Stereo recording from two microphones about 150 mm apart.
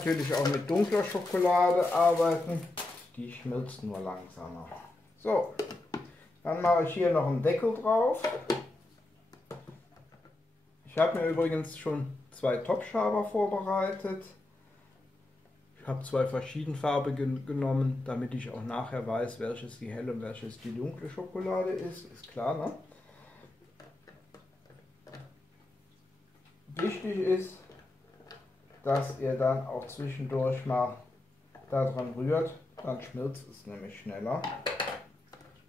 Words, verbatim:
Natürlich auch mit dunkler Schokolade arbeiten, die schmilzt nur langsamer. So, dann mache ich hier noch einen Deckel drauf. Ich habe mir übrigens schon zwei Topfschaber vorbereitet. Ich habe zwei verschiedenfarbige genommen, damit ich auch nachher weiß, welches die helle und welches die dunkle Schokolade ist. Ist klar, ne? Wichtig ist, dass ihr dann auch zwischendurch mal daran rührt, dann schmilzt es nämlich schneller.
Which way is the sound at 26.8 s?
15° left (ahead or behind).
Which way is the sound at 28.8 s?
15° left (ahead or behind).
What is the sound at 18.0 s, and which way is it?
Speech, 10° left (ahead or behind).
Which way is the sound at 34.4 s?
30° left (ahead or behind).